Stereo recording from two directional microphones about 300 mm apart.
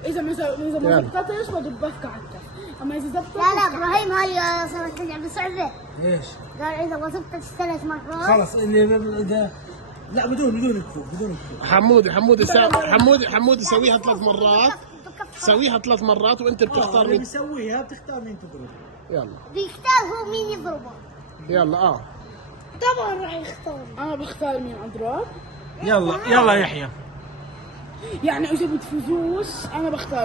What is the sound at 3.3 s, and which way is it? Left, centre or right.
A child's voice, centre.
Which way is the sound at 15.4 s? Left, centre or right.
Right.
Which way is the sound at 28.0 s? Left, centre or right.
Centre.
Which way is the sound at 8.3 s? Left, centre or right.
Left.